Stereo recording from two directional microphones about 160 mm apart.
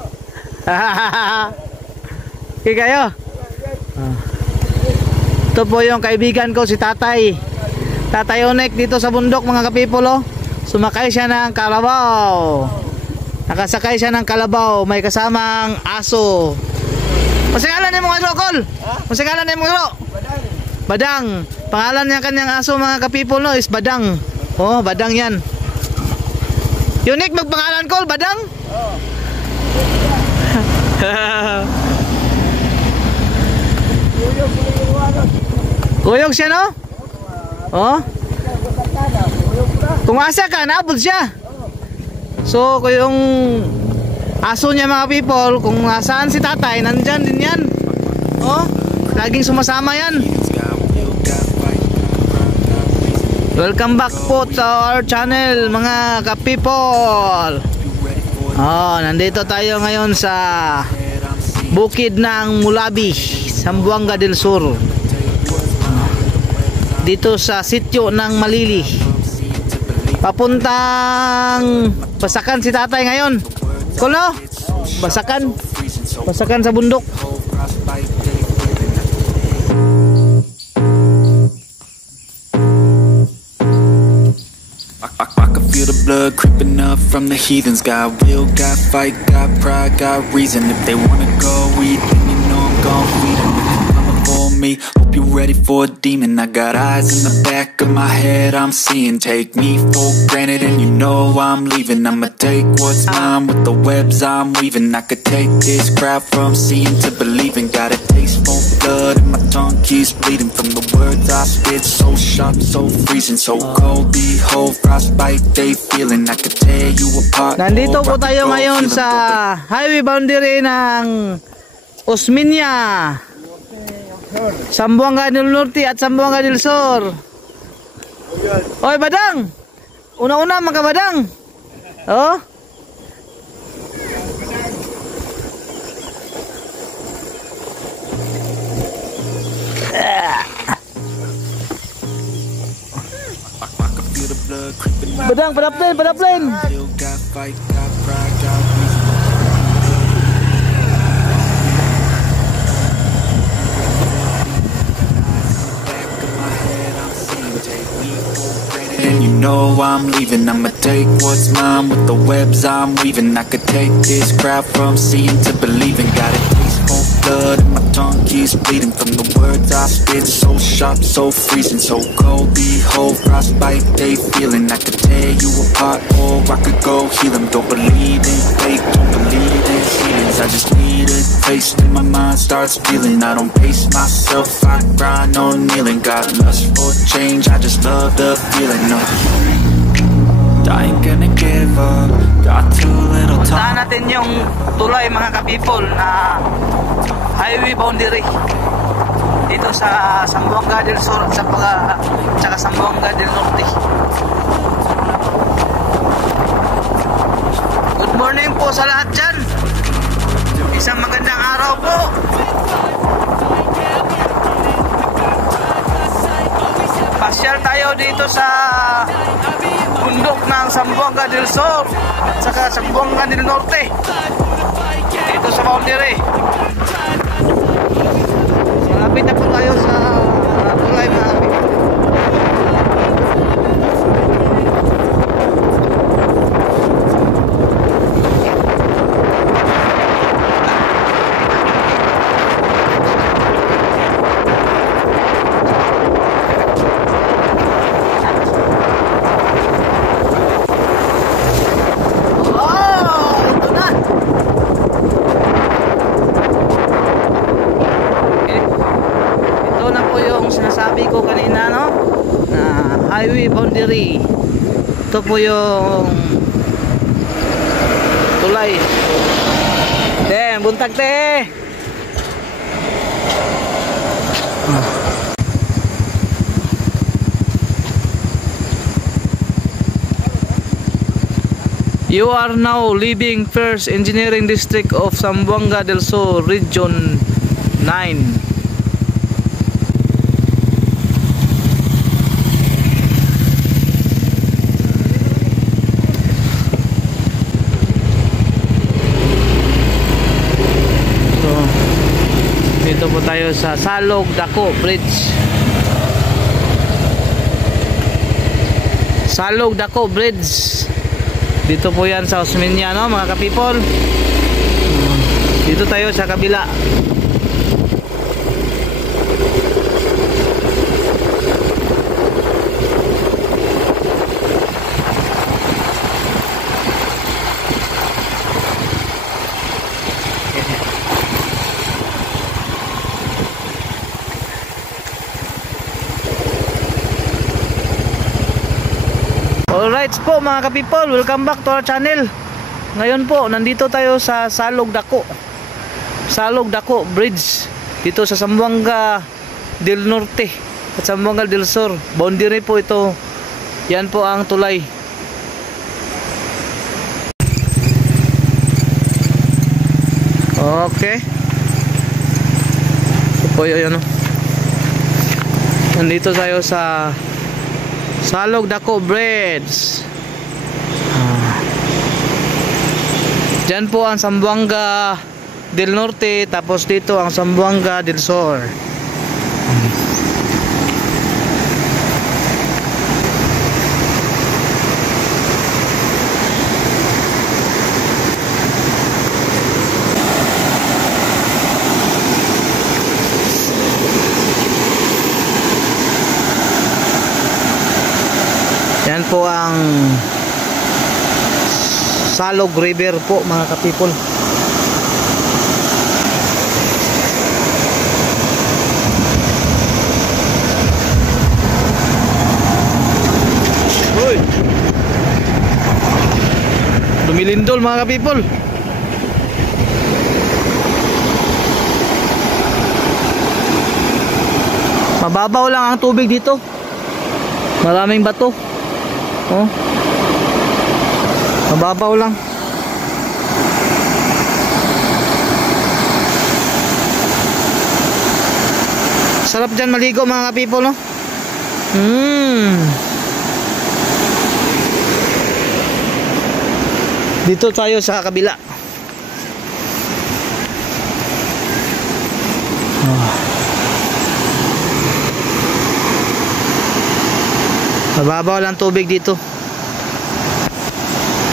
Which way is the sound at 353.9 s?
Centre (ahead or behind).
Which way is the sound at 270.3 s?
15° left (ahead or behind).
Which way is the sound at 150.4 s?
40° left (ahead or behind).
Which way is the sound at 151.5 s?
15° left (ahead or behind).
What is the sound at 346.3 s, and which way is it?
Speech, 10° left (ahead or behind).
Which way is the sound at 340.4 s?
15° left (ahead or behind).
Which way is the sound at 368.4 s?
5° right (ahead or behind).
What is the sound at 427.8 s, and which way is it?
Speech, 5° left (ahead or behind).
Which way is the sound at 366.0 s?
5° left (ahead or behind).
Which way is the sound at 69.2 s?
Centre (ahead or behind).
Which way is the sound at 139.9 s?
15° right (ahead or behind).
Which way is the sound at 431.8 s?
10° left (ahead or behind).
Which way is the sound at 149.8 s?
20° left (ahead or behind).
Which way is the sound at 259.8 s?
10° right (ahead or behind).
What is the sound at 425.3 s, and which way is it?
Speech, 15° left (ahead or behind).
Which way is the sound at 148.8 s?
15° right (ahead or behind).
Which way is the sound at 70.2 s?
Centre (ahead or behind).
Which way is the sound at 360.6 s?
15° left (ahead or behind).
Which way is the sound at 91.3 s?
Centre (ahead or behind).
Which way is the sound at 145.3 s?
20° left (ahead or behind).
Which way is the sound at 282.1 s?
5° left (ahead or behind).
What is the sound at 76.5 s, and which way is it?
Speech, 10° left (ahead or behind).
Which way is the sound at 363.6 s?
15° left (ahead or behind).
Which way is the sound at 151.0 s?
5° right (ahead or behind).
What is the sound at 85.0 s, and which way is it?
Music, centre (ahead or behind).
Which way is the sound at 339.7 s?
5° left (ahead or behind).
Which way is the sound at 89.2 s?
Centre (ahead or behind).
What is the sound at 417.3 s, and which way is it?
Speech, 10° left (ahead or behind).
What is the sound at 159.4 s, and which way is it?
Music, centre (ahead or behind).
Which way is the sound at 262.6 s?
5° right (ahead or behind).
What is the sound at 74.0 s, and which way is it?
Music, 5° right (ahead or behind).